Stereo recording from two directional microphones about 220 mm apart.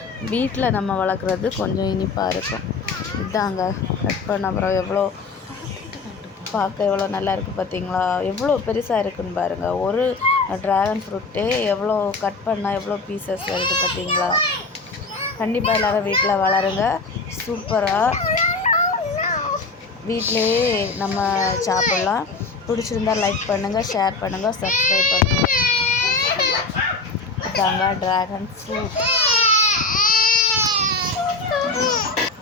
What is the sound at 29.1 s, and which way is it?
Baby cry, 25° left (ahead or behind).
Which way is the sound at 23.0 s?
15° left (ahead or behind).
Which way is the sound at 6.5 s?
10° left (ahead or behind).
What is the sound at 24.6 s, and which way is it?
Speech, 35° left (ahead or behind).